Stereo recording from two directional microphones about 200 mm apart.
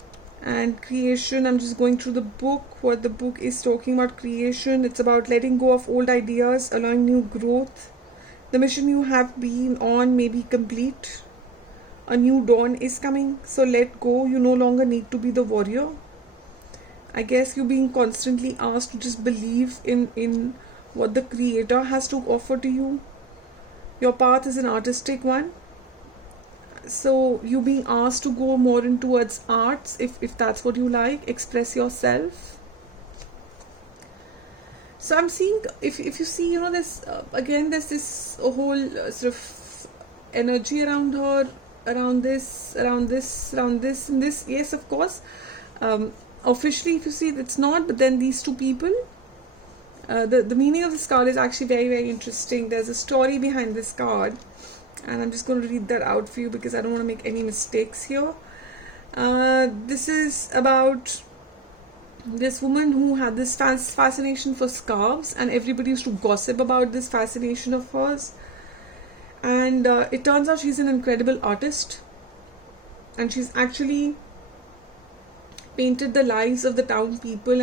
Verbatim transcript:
And creation, I'm just going through the book, what the book is talking about. Creation, it's about letting go of old ideas, allowing new growth. The mission you have been on may be complete. A new dawn is coming, so let go. You no longer need to be the warrior. I guess you're being constantly asked to just believe in, in what the Creator has to offer to you. Your path is an artistic one. So you being asked to go more in towards arts, if, if that's what you like, express yourself. So I'm seeing, if, if you see, you know, there's, uh, again, there's this whole uh, sort of energy around her, around this, around this, around this, and this. Yes, of course. Um, officially, if you see, it's not, but then these two people, uh, the, the meaning of this card is actually very, very interesting. There's a story behind this card. And I'm just going to read that out for you because I don't want to make any mistakes here. Uh, this is about this woman who had this fascination for scarves, and everybody used to gossip about this fascination of hers. And uh, it turns out she's an incredible artist, and she's actually painted the lives of the town people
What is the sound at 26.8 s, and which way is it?
Speech, 55° right (ahead or behind).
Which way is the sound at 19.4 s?
55° right (ahead or behind).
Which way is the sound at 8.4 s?
50° right (ahead or behind).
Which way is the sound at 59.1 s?
55° right (ahead or behind).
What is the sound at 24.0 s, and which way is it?
Speech, 55° right (ahead or behind).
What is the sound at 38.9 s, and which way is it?
Speech, 50° right (ahead or behind).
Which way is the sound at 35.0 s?
55° right (ahead or behind).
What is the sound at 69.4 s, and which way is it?
A woman's voice, 50° right (ahead or behind).